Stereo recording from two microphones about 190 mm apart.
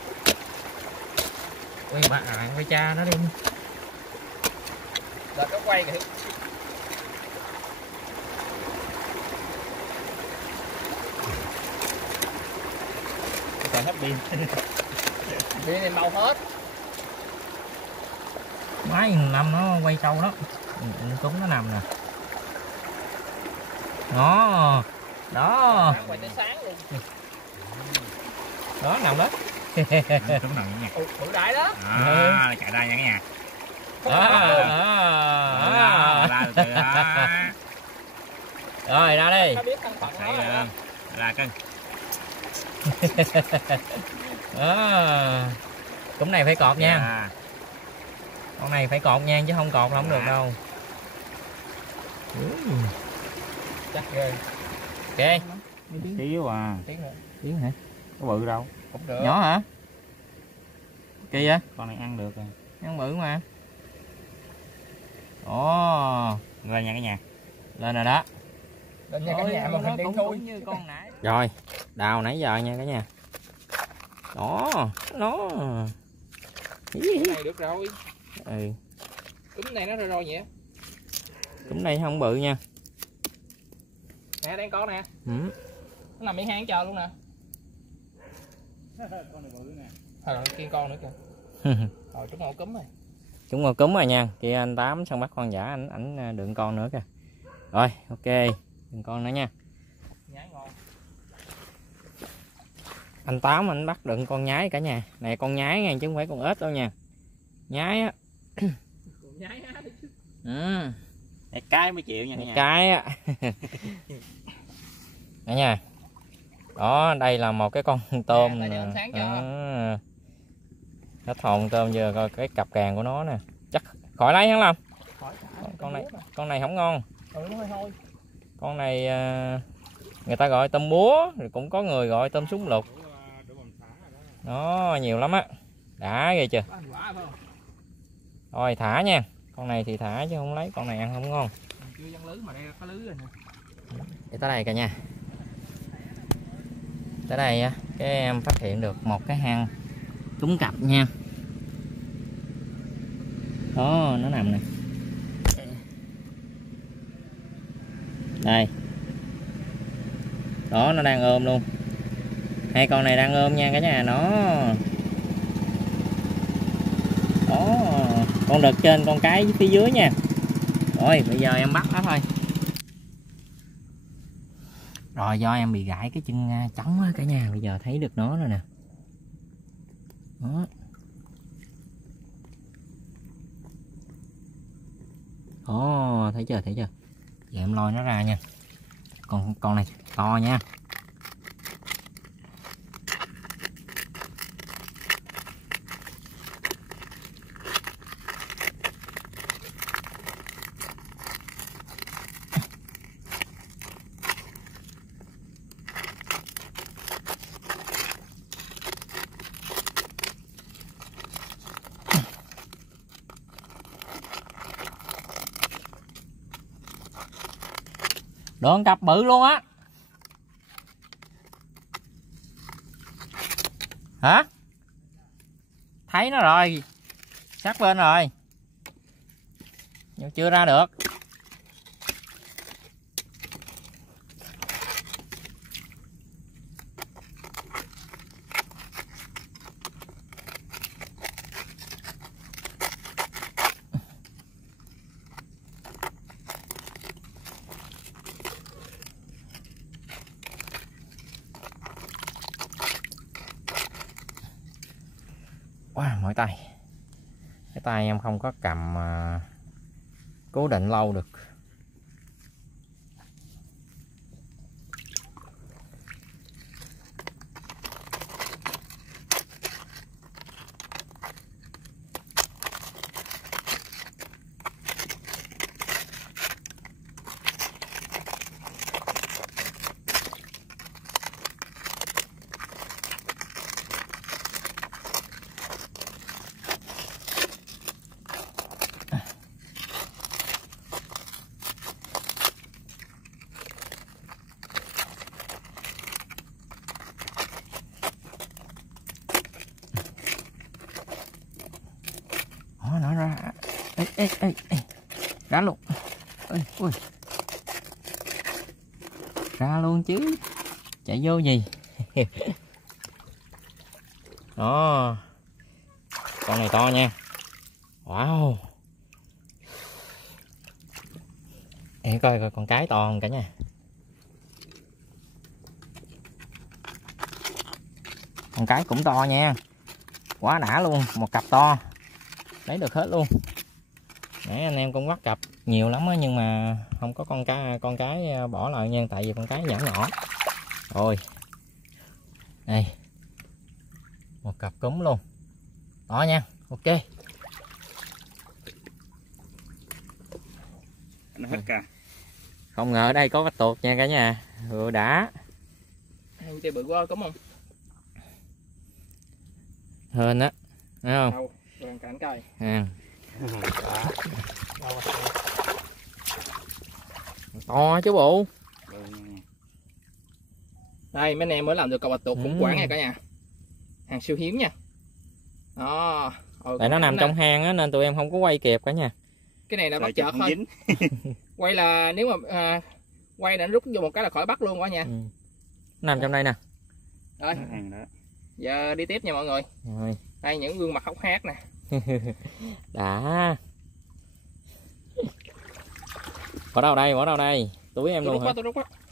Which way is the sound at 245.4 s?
5° left (ahead or behind).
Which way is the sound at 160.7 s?
Centre (ahead or behind).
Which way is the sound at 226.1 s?
10° right (ahead or behind).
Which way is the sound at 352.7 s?
20° right (ahead or behind).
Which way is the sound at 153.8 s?
5° left (ahead or behind).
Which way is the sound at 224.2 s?
20° right (ahead or behind).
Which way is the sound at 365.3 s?
10° right (ahead or behind).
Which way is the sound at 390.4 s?
50° left (ahead or behind).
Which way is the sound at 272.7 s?
15° right (ahead or behind).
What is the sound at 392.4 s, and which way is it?
A man's voice, 25° right (ahead or behind).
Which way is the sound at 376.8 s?
25° right (ahead or behind).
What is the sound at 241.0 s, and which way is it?
Scissors, 5° left (ahead or behind).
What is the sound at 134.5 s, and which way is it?
Speech, 5° right (ahead or behind).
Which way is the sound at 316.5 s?
30° left (ahead or behind).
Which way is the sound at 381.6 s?
45° left (ahead or behind).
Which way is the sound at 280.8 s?
15° right (ahead or behind).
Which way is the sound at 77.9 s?
10° right (ahead or behind).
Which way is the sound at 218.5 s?
20° right (ahead or behind).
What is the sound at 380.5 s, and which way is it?
Speech, 45° right (ahead or behind).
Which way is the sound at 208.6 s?
20° right (ahead or behind).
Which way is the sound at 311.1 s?
25° left (ahead or behind).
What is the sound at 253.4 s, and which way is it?
Scissors, 10° left (ahead or behind).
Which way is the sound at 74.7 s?
Centre (ahead or behind).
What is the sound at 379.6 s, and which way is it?
Speech, 40° left (ahead or behind).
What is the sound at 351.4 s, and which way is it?
Speech, 60° right (ahead or behind).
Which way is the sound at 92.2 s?
35° right (ahead or behind).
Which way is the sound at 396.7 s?
25° right (ahead or behind).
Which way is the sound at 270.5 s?
10° right (ahead or behind).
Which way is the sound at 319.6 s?
20° left (ahead or behind).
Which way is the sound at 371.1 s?
35° left (ahead or behind).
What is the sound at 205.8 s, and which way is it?
Crumpling, 10° right (ahead or behind).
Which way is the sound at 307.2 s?
15° right (ahead or behind).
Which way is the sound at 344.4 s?
20° left (ahead or behind).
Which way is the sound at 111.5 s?
25° right (ahead or behind).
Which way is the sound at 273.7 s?
25° right (ahead or behind).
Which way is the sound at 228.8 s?
40° right (ahead or behind).